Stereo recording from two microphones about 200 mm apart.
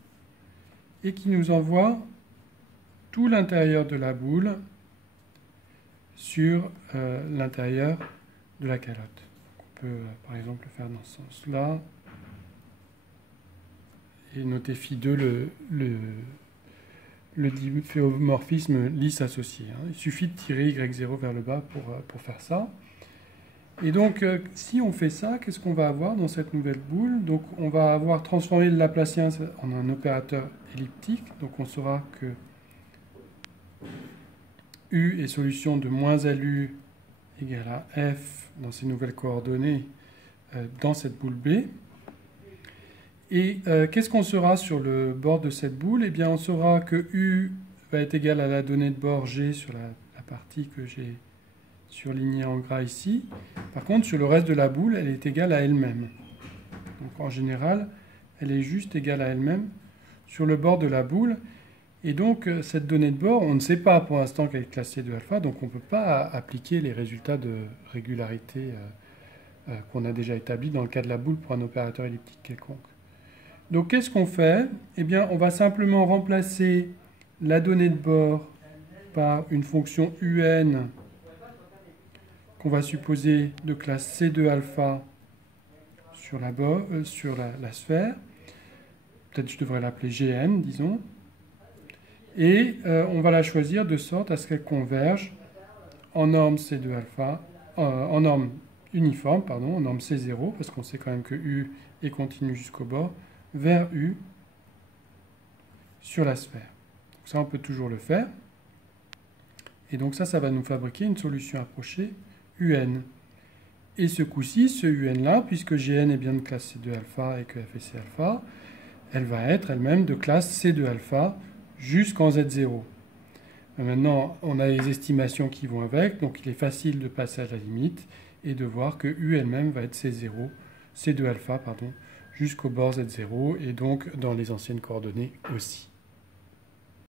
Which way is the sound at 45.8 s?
60° right (ahead or behind).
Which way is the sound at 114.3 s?
60° right (ahead or behind).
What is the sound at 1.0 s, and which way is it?
Speech, 60° right (ahead or behind).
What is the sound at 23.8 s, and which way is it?
Speech, 55° right (ahead or behind).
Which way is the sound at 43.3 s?
60° right (ahead or behind).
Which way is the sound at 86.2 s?
50° right (ahead or behind).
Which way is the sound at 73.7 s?
55° right (ahead or behind).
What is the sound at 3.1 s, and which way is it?
Speech, 60° right (ahead or behind).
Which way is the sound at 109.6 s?
60° right (ahead or behind).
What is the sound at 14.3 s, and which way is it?
Speech, 60° right (ahead or behind).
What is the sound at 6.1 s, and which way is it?
Speech, 55° right (ahead or behind).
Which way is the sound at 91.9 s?
55° right (ahead or behind).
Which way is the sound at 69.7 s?
50° right (ahead or behind).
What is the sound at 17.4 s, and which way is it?
Speech, 50° right (ahead or behind).